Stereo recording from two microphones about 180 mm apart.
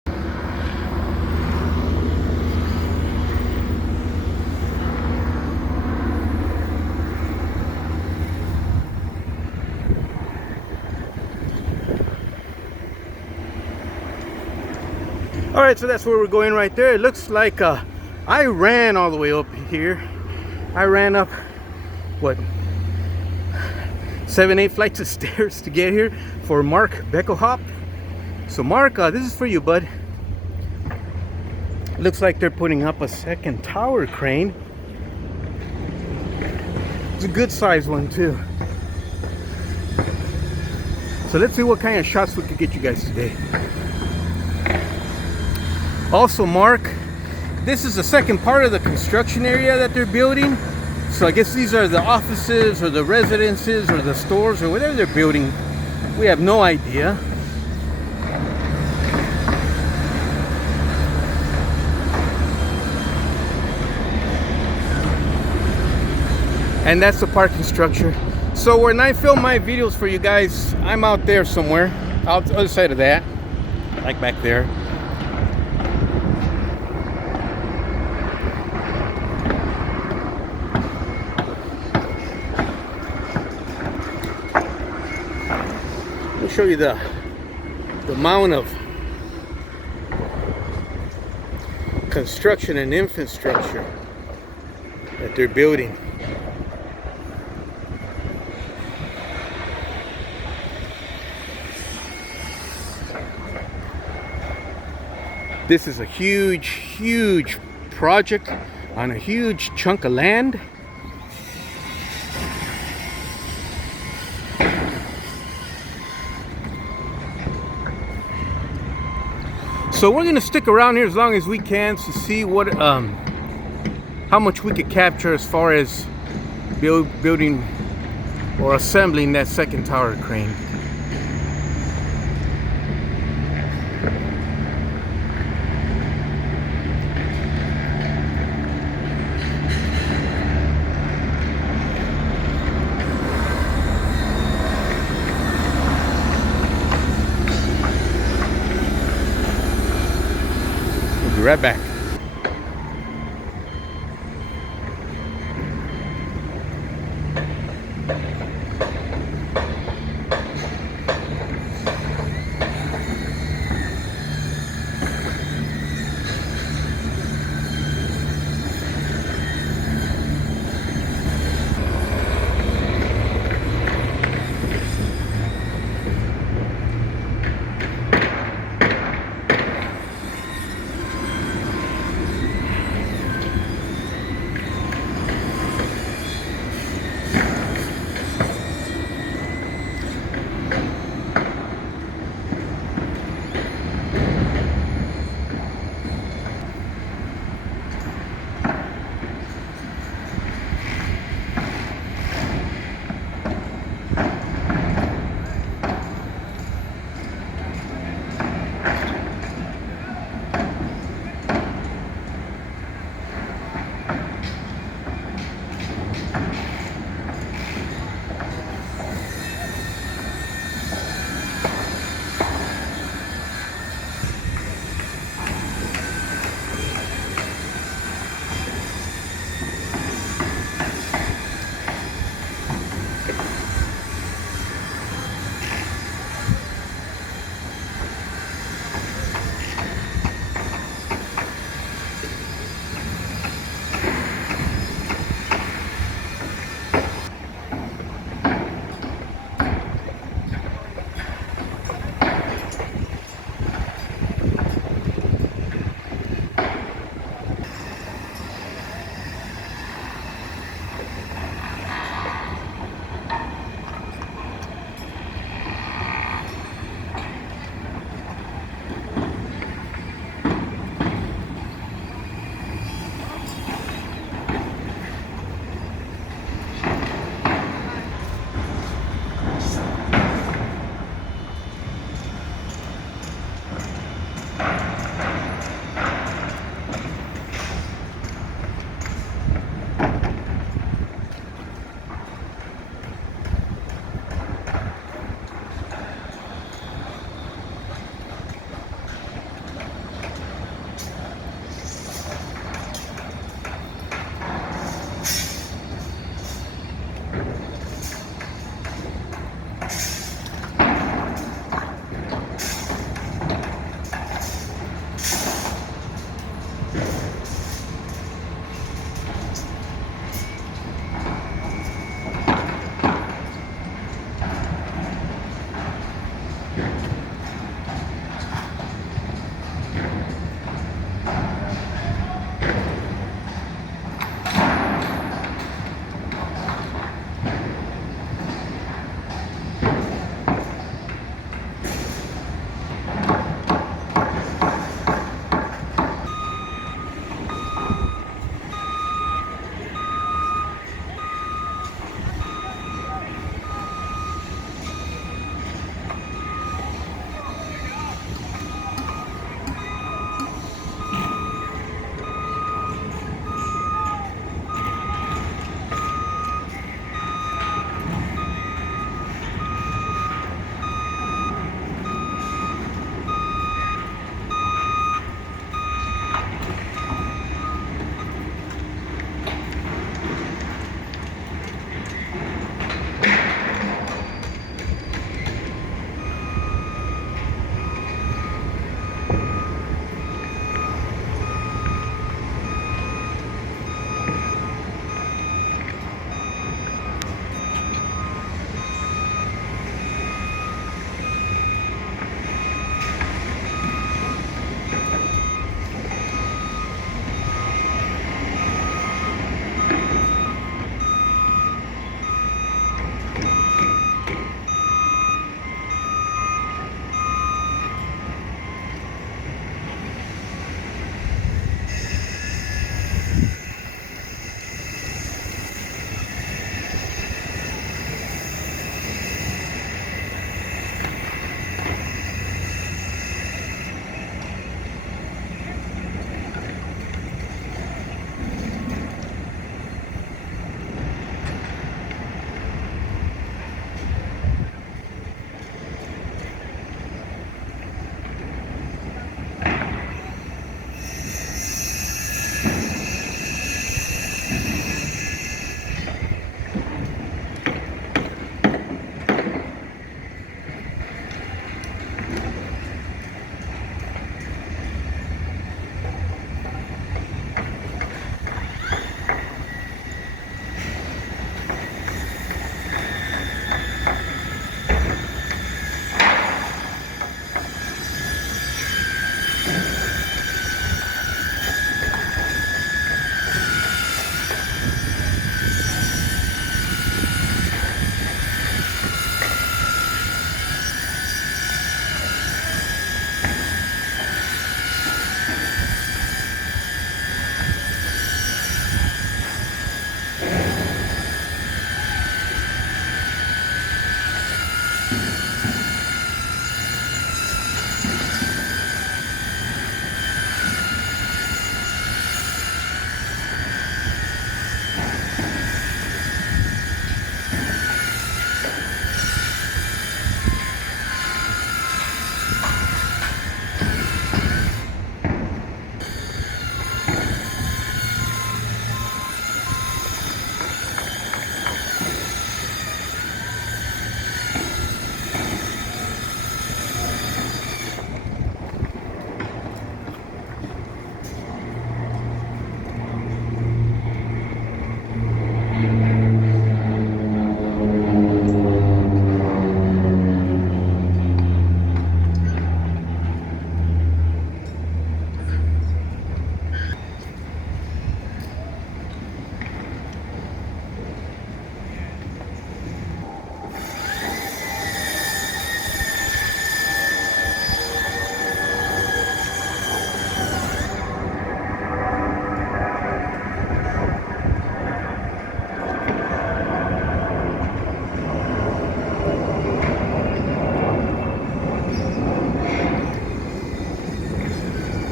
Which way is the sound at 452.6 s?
40° right (ahead or behind).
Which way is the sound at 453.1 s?
40° right (ahead or behind).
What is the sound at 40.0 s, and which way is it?
Train, 60° right (ahead or behind).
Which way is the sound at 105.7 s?
10° left (ahead or behind).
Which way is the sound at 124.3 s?
5° left (ahead or behind).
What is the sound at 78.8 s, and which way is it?
Vehicle, 15° right (ahead or behind).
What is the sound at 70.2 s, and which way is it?
Speech, centre (ahead or behind).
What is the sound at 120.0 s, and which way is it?
Speech, centre (ahead or behind).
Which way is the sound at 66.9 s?
Centre (ahead or behind).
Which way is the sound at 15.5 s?
Centre (ahead or behind).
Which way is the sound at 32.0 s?
Centre (ahead or behind).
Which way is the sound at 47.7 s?
5° right (ahead or behind).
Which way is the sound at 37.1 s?
5° right (ahead or behind).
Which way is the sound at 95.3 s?
Centre (ahead or behind).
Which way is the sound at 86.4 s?
5° right (ahead or behind).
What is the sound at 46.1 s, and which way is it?
Speech, 5° right (ahead or behind).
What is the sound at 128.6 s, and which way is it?
Speech, centre (ahead or behind).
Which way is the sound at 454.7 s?
40° right (ahead or behind).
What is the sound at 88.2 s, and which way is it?
Speech, centre (ahead or behind).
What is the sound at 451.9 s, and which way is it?
Vehicle, 40° right (ahead or behind).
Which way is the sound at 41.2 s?
10° right (ahead or behind).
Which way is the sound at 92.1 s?
Centre (ahead or behind).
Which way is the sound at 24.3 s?
5° right (ahead or behind).